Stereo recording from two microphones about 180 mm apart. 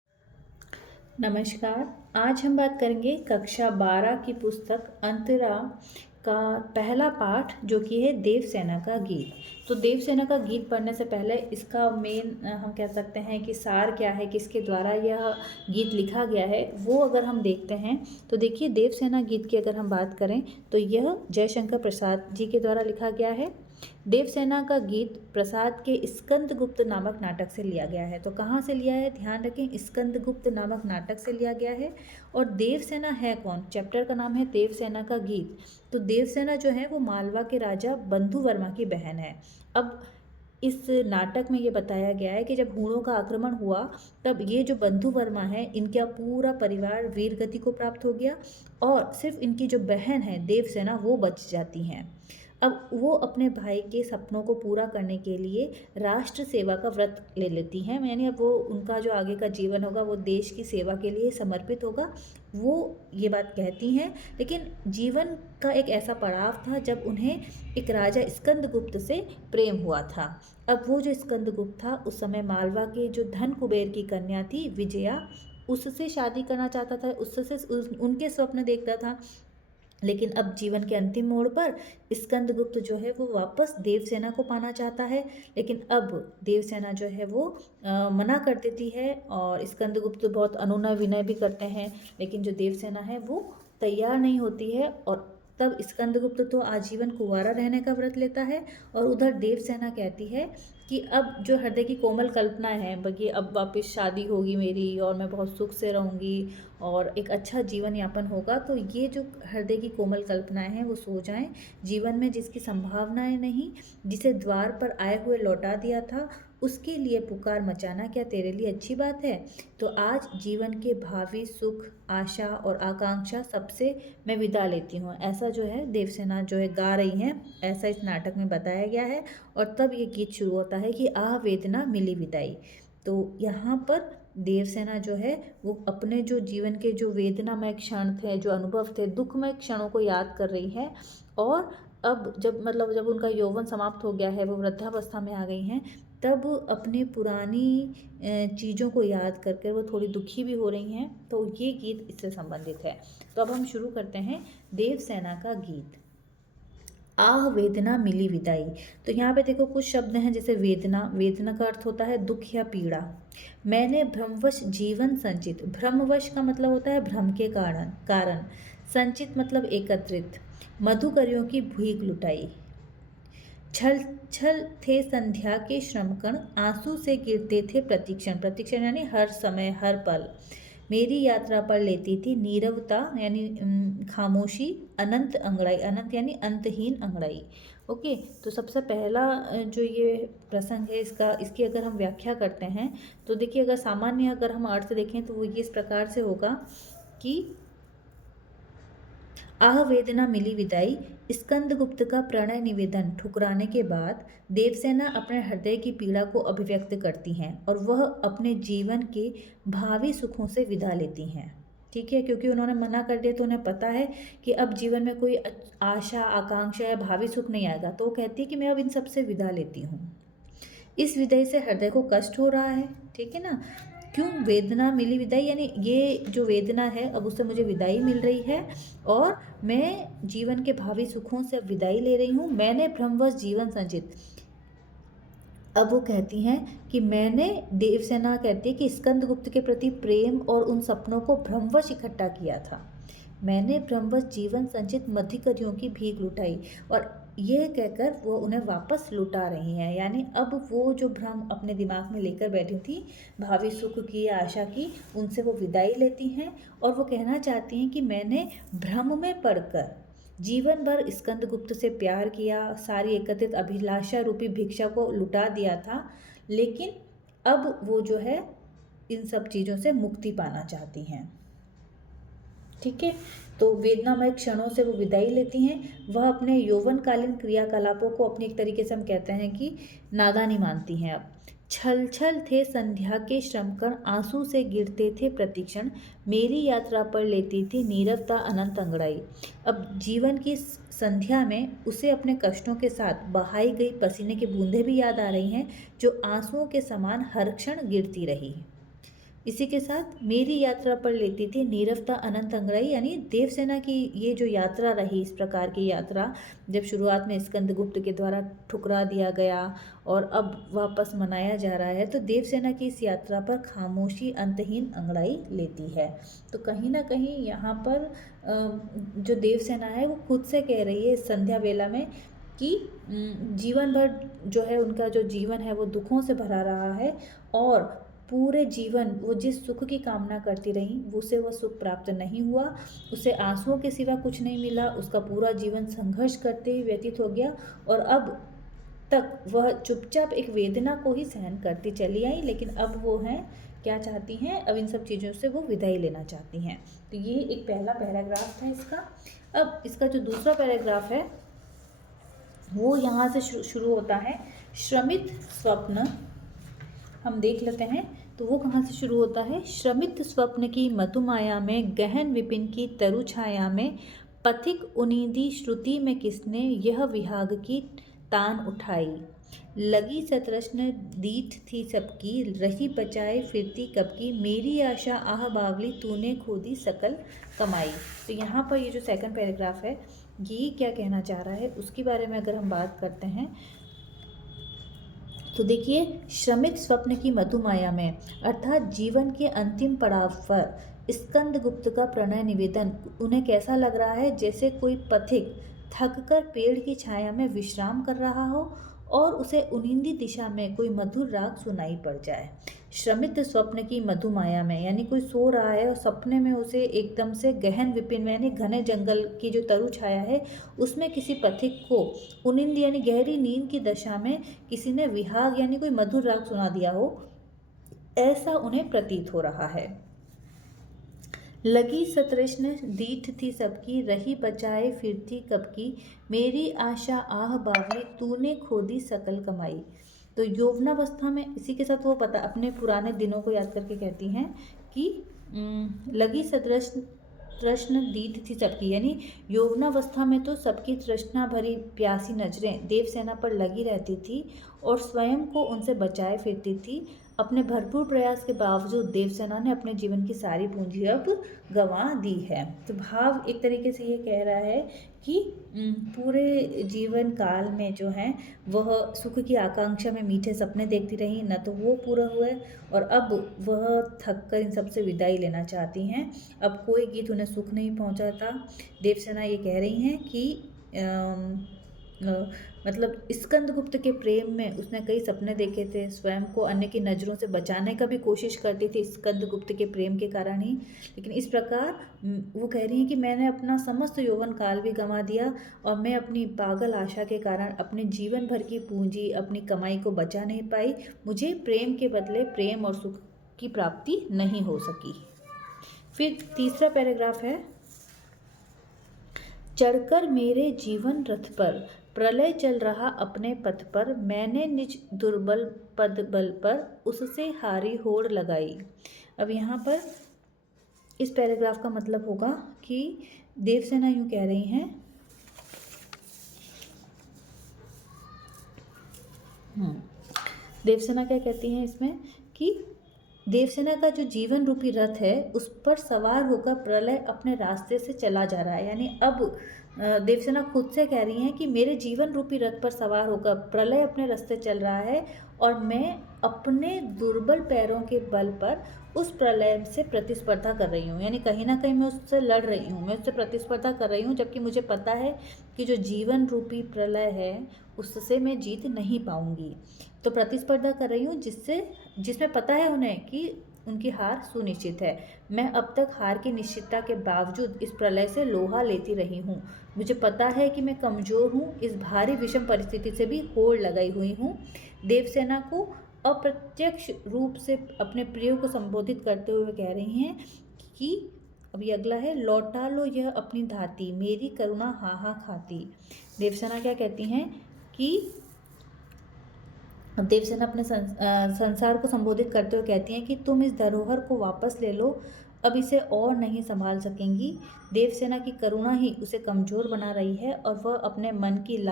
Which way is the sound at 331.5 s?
45° right (ahead or behind).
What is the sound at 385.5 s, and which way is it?
A woman's voice, 40° right (ahead or behind).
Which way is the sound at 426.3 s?
40° right (ahead or behind).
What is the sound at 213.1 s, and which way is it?
A woman's voice, 45° right (ahead or behind).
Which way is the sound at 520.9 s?
35° right (ahead or behind).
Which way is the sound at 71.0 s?
45° right (ahead or behind).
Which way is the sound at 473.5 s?
50° right (ahead or behind).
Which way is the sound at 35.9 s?
45° right (ahead or behind).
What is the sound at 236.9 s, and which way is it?
A woman's voice, 45° right (ahead or behind).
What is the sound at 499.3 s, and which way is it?
A woman's voice, 35° right (ahead or behind).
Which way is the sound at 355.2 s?
45° right (ahead or behind).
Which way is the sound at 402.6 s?
45° right (ahead or behind).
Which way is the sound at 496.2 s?
40° right (ahead or behind).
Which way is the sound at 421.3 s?
40° right (ahead or behind).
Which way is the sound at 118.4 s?
45° right (ahead or behind).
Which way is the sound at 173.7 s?
50° right (ahead or behind).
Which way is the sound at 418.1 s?
35° right (ahead or behind).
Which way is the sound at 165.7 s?
45° right (ahead or behind).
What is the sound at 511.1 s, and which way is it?
A woman's voice, 35° right (ahead or behind).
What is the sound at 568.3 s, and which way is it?
A woman's voice, 45° right (ahead or behind).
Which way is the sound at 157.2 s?
50° right (ahead or behind).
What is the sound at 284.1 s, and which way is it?
A woman's voice, 40° right (ahead or behind).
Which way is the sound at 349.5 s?
50° right (ahead or behind).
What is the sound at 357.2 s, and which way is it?
A woman's voice, 55° right (ahead or behind).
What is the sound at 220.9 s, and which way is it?
A woman's voice, 50° right (ahead or behind).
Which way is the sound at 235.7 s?
45° right (ahead or behind).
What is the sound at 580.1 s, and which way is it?
A woman's voice, 50° right (ahead or behind).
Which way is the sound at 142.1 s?
25° right (ahead or behind).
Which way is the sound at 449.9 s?
35° right (ahead or behind).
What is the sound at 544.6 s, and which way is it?
A woman's voice, 35° right (ahead or behind).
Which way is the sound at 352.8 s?
35° right (ahead or behind).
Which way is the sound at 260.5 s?
45° right (ahead or behind).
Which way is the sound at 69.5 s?
30° right (ahead or behind).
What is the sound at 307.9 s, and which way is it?
A woman's voice, 35° right (ahead or behind).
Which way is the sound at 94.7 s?
35° right (ahead or behind).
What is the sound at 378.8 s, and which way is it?
A woman's voice, 40° right (ahead or behind).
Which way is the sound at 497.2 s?
35° right (ahead or behind).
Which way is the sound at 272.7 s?
60° right (ahead or behind).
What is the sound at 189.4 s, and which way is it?
A woman's voice, 40° right (ahead or behind).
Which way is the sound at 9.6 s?
35° right (ahead or behind).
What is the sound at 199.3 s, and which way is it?
A woman's voice, 45° right (ahead or behind).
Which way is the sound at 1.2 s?
45° right (ahead or behind).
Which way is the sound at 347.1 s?
55° right (ahead or behind).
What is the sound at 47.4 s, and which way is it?
A woman's voice, 50° right (ahead or behind).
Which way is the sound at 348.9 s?
65° right (ahead or behind).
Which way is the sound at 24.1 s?
30° right (ahead or behind).